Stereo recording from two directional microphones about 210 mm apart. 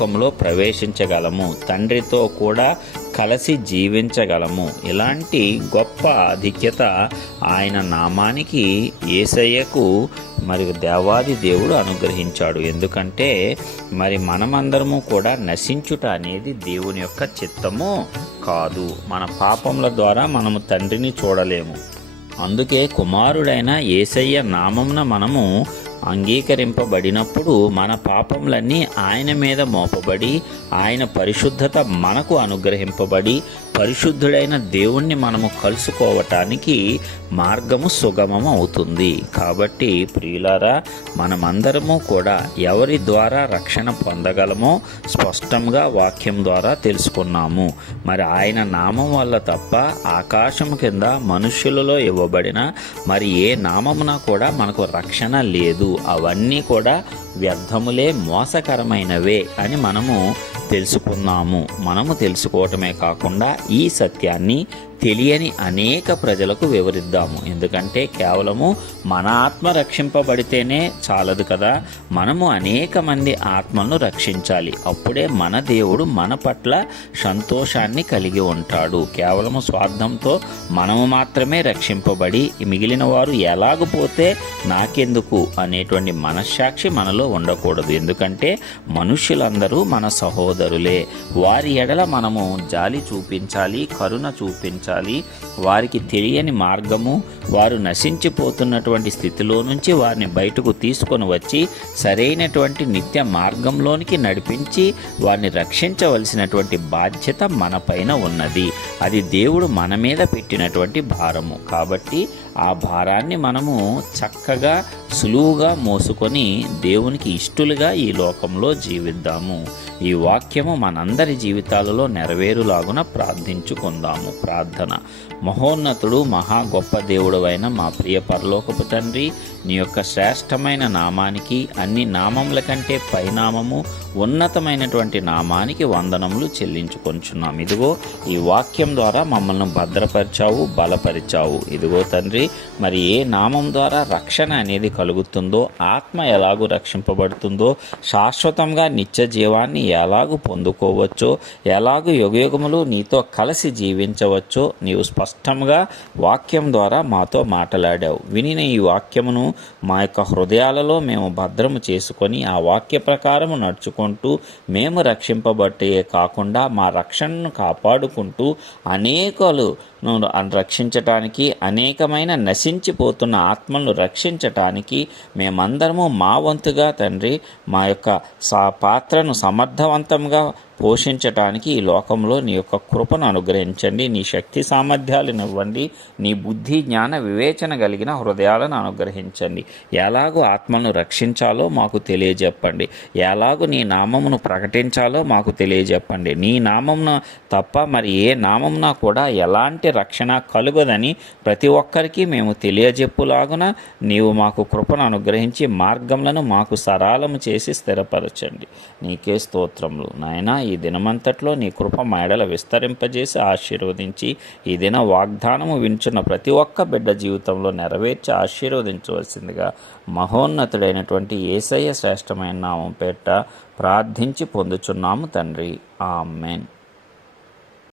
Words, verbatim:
లోకంలో ప్రవేశించగలము, తండ్రితో కూడా కలిసి జీవించగలము. ఇలాంటి గొప్ప ఆధిక్యత ఆయన నామానికి, యేసయ్యకు మరి దేవాది దేవుడు అనుగ్రహించాడు. ఎందుకంటే మరి మనమందరము కూడా నశించుట అనేది దేవుని యొక్క చిత్తము కాదు. మన పాపముల ద్వారా మనము తండ్రిని చూడలేము. అందుకే కుమారుడైన యేసయ్య నామమున మనము అంగీకరింపబడినప్పుడు మన పాపములన్నీ ఆయన మీద మోపబడి, ఆయన పరిశుద్ధత మనకు అనుగ్రహింపబడి, పరిశుద్ధుడైన దేవుణ్ణి మనము కలుసుకోవటానికి మార్గము సుగమం అవుతుంది. కాబట్టి ప్రియులారా, మనమందరము కూడా ఎవరి ద్వారా రక్షణ పొందగలమో స్పష్టంగా వాక్యం ద్వారా తెలుసుకున్నాము. మరి ఆయన నామం వల్ల తప్ప ఆకాశము కింద మనుష్యులలో ఇవ్వబడిన మరి ఏ నామమున కూడా మనకు రక్షణ లేదు. అవన్నీ కూడా వ్యర్థములే, మోసకరమైనవే అని మనము తెలుసుకున్నాము. మనము తెలుసుకోవటమే కాకుండా ఈ సత్యాన్ని తెలియని అనేక ప్రజలకు వివరిద్దాము. ఎందుకంటే కేవలము మన ఆత్మ రక్షింపబడితేనే చాలదు కదా, మనము అనేక మంది ఆత్మలను రక్షించాలి. అప్పుడే మన దేవుడు మన పట్ల సంతోషాన్ని కలిగి ఉంటాడు. కేవలము స్వార్థంతో మనము మాత్రమే రక్షింపబడి మిగిలిన వారు ఎలాగపోతే నాకెందుకు అనేటువంటి మనశ్శాక్షి మనలో ఉండకూడదు. ఎందుకంటే మనుష్యులందరూ మన సహోదరులే. వారి ఎడల మనము జాలి చూపించాలి, కరుణ చూపించాలి. వారికి తెలియని మార్గము, వారు నశించిపోతున్నటువంటి స్థితిలో నుంచి వారిని బయటకు తీసుకొని వచ్చి సరైనటువంటి నిత్య మార్గంలోనికి నడిపించి వారిని రక్షించవలసినటువంటి బాధ్యత మన పైన ఉన్నది. అది దేవుడు మన మీద పెట్టినటువంటి భారము. కాబట్టి ఆ భారాన్ని మనము చక్కగా సులువుగా మోసుకొని దేవునికి ఇష్టలుగా ఈ లోకంలో జీవిద్దాము. ఈ వాక్యము మనందరి జీవితాలలో నెరవేరులాగున ప్రార్థించుకుందాము. ప్రార్థన. మహోన్నతుడు, మహా గొప్ప దేవుడు అయిన మా ప్రియ పరలోకపు తండ్రి, నీ యొక్క శ్రేష్టమైన నామానికి, అన్ని నామముల కంటే పైనామము ఉన్నతమైనటువంటి నామానికి వందనములు చెల్లించుకొంచున్నాం. ఇదిగో ఈ వాక్యం ద్వారా మమ్మల్ని భద్రపరిచావు, బలపరిచావు. ఇదిగో తండ్రి, మరి ఏ నామం ద్వారా రక్షణ అనేది కలుగుతుందో, ఆత్మ ఎలాగూ రక్షింపబడుతుందో, శాశ్వతంగా నిత్య జీవాన్ని ఎలాగూ పొందుకోవచ్చో, ఎలాగూ యుగయుగములు నీతో కలిసి జీవించవచ్చో నీవు స్పష్టంగా వాక్యం ద్వారా మాతో మాట్లాడావు. వినిన ఈ వాక్యమును మా యొక్క హృదయాలలో మేము భద్రము చేసుకొని ఆ వాక్య ప్రకారము నడుచుకుంటూ మేము రక్షింపబట్టే కాకుండా మా రక్షణను కాపాడుకుంటూ అనేకలు రక్షించటానికి, అనేకమైన నశించిపోతున్న ఆత్మలను రక్షించటానికి మేమందరము మా వంతుగా తండ్రి మా యొక్క సా పాత్రను సమర్థవంతంగా పోషించటానికి ఈ లోకంలో నీ యొక్క కృపను అనుగ్రహించండి. నీ శక్తి సామర్థ్యాలను ఇవ్వండి. నీ బుద్ధి, జ్ఞాన, వివేచన కలిగిన హృదయాలను అనుగ్రహించండి. ఎలాగో ఆత్మను రక్షించాలో మాకు తెలియజెప్పండి. ఎలాగో నీ నామమును ప్రకటించాలో మాకు తెలియజెప్పండి. నీ నామమున తప్ప మరి ఏ నామమున కూడా ఎలాంటి రక్షణ కలుగదని ప్రతి ఒక్కరికి మేము తెలియజెప్పులాగున నీవు మాకు కృపను అనుగ్రహించి మార్గములను మాకు సరళము చేసి స్థిరపరచండి. నీకే స్తోత్రములు నాయనా. ఈ దినమంతట్లో నీ కృప మేడల విస్తరింపజేసి ఆశీర్వదించి ఈ దిన వాగ్దానము వించున్న ప్రతి ఒక్క బిడ్డ జీవితంలో నెరవేర్చి ఆశీర్వదించవలసిందిగా మహోన్నతుడైనటువంటి యేసయ్య శ్రేష్టమైన నామం పేరిట ప్రార్థించి పొందుచున్నాము తండ్రి. ఆమేన్.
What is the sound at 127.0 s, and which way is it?
Speech, 60° left (ahead or behind).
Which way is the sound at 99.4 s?
55° left (ahead or behind).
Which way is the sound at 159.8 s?
25° left (ahead or behind).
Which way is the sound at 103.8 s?
60° left (ahead or behind).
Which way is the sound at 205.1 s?
35° left (ahead or behind).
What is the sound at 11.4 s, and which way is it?
Speech, 45° left (ahead or behind).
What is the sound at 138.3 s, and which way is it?
Speech, 25° left (ahead or behind).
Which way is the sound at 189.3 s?
25° left (ahead or behind).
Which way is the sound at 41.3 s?
60° left (ahead or behind).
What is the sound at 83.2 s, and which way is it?
Speech, 30° left (ahead or behind).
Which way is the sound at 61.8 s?
60° left (ahead or behind).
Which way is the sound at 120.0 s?
50° left (ahead or behind).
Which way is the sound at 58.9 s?
55° left (ahead or behind).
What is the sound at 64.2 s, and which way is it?
Speech, 55° left (ahead or behind).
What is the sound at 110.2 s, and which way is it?
Speech, 60° left (ahead or behind).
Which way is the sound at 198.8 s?
25° left (ahead or behind).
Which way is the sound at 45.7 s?
55° left (ahead or behind).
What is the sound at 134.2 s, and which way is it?
Speech, 60° left (ahead or behind).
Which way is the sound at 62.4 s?
40° left (ahead or behind).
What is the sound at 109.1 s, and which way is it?
Speech, 60° left (ahead or behind).